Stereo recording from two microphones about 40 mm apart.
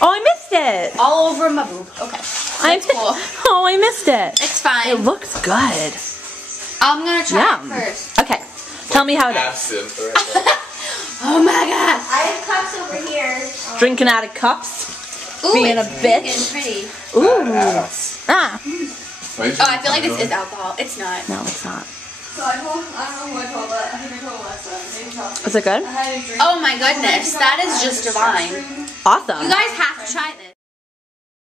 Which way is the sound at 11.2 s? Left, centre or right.
Centre.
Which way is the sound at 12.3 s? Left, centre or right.
Centre.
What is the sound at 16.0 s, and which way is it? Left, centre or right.
A woman's voice, centre.